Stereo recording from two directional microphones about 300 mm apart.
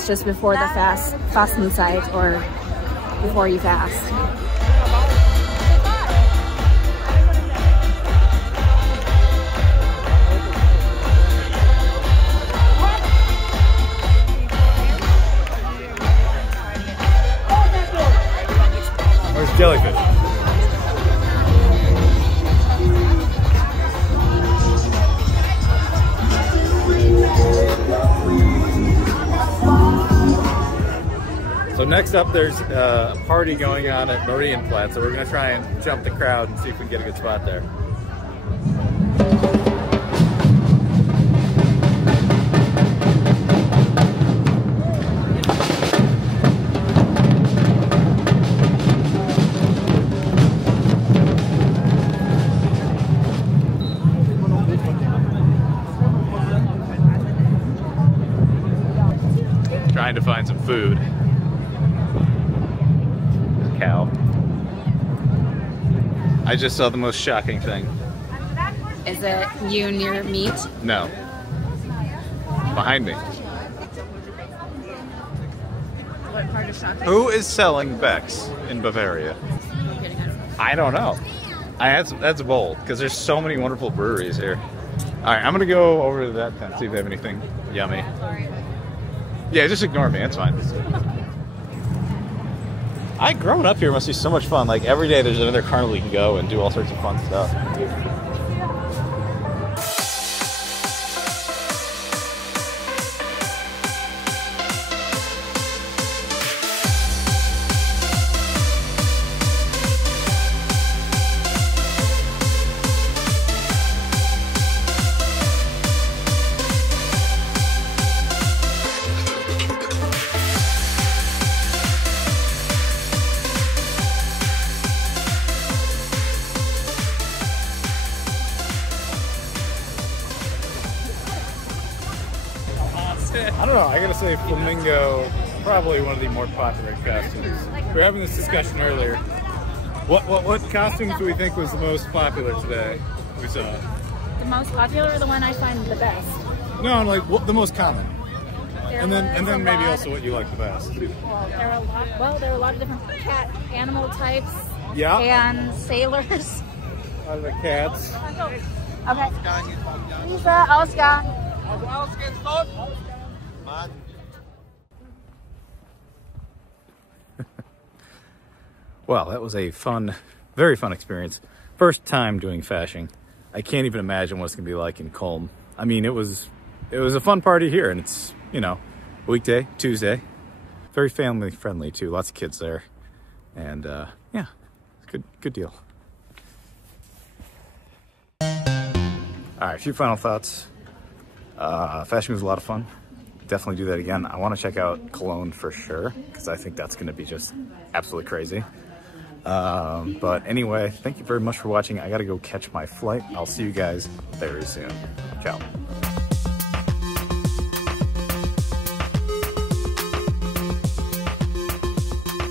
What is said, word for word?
Just before the fast Fastenzeit or before you fast. Where's jellyfish? So next up, there's uh, a party going on at Marienplatz, so we're going to try and jump the crowd and see if we can get a good spot there. Trying to find some food. Cow. I just saw the most shocking thing. Is it you and your meat? No. Behind me. What part of shopping? Who is selling Beck's in Bavaria? I don't know. I had some, that's bold because there's so many wonderful breweries here. All right, I'm gonna go over to that tent, see if they have anything yummy. Yeah, just ignore me. That's fine. I growing up here must be so much fun. Like every day there's another carnival you can go and do all sorts of fun stuff. I don't know, I gotta say Flamingo, probably one of the more popular costumes. We were having this discussion earlier. What what what costumes do we think was the most popular today? We saw. The most popular or the one I find the best? No, like what, the most common. There and then and then maybe also what you like the best. Well, there are a lot well there are a lot of different cat animal types. Yeah. And sailors. A lot of the cats. Okay. Lisa, Ausgang. Well, that was a fun, very fun experience. First time doing Fasching. I can't even imagine what it's gonna be like in Kulm. I mean, it was it was a fun party here, and it's, you know, weekday, Tuesday. Very family friendly too. Lots of kids there, and uh, yeah, good good deal. All right, a few final thoughts. Uh, Fasching was a lot of fun. Definitely do that again. I want to check out Cologne for sure, because I think that's going to be just absolutely crazy. Um, but anyway, thank you very much for watching. I got to go catch my flight. I'll see you guys very soon. Ciao.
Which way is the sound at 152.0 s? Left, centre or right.
Left.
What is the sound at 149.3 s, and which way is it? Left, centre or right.
Speech, left.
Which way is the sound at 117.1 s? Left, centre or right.
Centre.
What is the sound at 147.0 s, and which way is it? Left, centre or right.
Speech, centre.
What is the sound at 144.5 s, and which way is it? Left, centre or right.
Speech, left.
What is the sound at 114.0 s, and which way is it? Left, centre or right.
Music, centre.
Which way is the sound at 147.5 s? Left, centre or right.
Left.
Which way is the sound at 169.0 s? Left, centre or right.
Centre.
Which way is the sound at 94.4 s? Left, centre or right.
Centre.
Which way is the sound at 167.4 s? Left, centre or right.
Centre.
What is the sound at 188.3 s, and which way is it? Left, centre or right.
Music, centre.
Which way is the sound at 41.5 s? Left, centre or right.
Centre.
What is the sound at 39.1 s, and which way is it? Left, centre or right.
Music, centre.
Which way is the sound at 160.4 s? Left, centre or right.
Centre.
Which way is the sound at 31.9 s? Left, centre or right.
Centre.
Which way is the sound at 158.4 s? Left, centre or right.
Centre.